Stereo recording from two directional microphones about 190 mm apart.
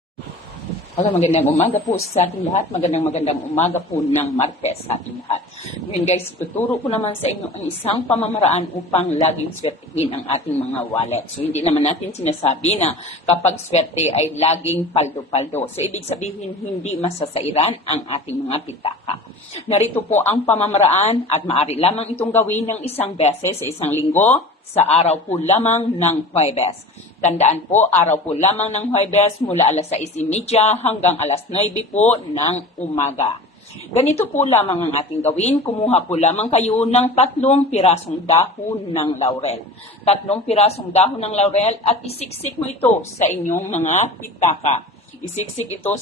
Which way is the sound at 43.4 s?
40° left (ahead or behind).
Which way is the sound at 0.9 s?
35° left (ahead or behind).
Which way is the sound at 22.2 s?
10° left (ahead or behind).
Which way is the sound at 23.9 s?
10° left (ahead or behind).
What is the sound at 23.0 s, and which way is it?
A man's voice, 35° left (ahead or behind).